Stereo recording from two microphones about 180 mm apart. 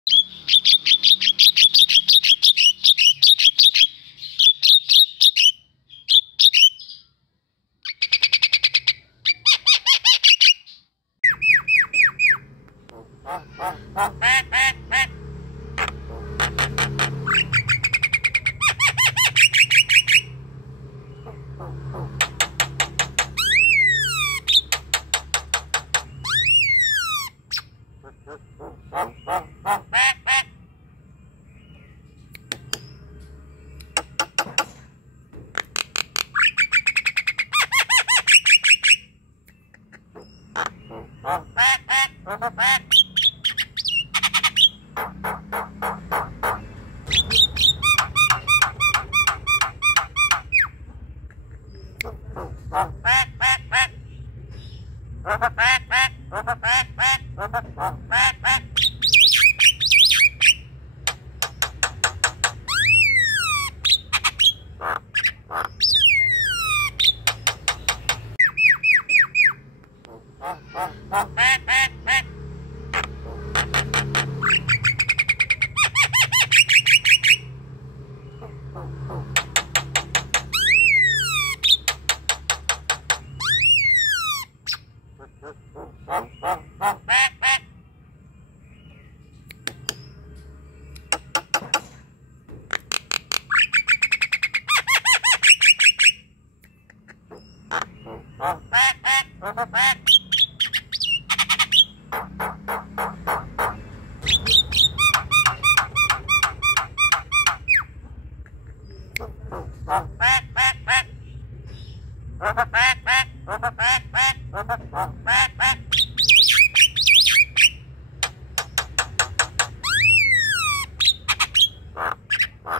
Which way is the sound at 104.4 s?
20° right (ahead or behind).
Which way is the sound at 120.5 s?
10° right (ahead or behind).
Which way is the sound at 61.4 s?
15° right (ahead or behind).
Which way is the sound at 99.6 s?
20° right (ahead or behind).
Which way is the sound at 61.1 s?
25° right (ahead or behind).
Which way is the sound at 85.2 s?
20° right (ahead or behind).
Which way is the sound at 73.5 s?
25° right (ahead or behind).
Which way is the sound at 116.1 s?
20° right (ahead or behind).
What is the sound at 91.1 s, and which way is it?
Chicken, 20° right (ahead or behind).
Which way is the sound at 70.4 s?
25° right (ahead or behind).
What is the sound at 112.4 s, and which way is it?
Quack, 5° right (ahead or behind).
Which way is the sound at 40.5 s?
20° right (ahead or behind).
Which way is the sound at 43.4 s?
20° right (ahead or behind).